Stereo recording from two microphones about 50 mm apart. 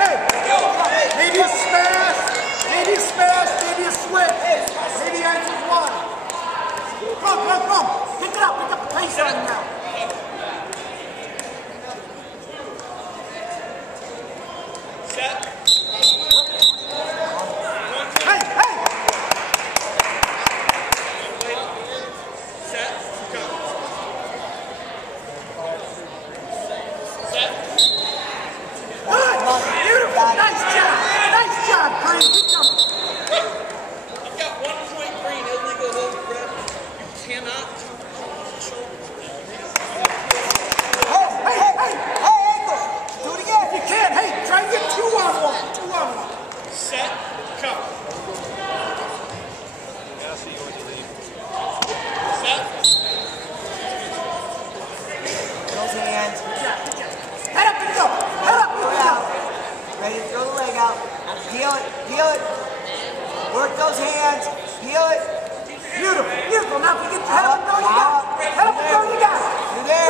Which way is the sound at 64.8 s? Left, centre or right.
Right.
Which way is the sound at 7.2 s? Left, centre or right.
Right.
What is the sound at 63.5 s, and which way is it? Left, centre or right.
Music, right.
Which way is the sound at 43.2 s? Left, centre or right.
Right.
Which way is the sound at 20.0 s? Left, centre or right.
Right.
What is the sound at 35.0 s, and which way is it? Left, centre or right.
Chatter, centre.